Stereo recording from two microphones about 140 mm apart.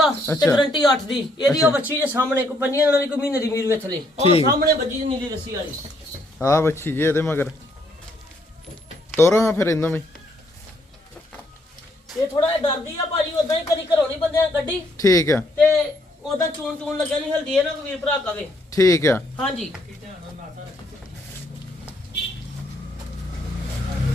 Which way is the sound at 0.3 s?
20° left (ahead or behind).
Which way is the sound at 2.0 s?
15° right (ahead or behind).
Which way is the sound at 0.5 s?
30° left (ahead or behind).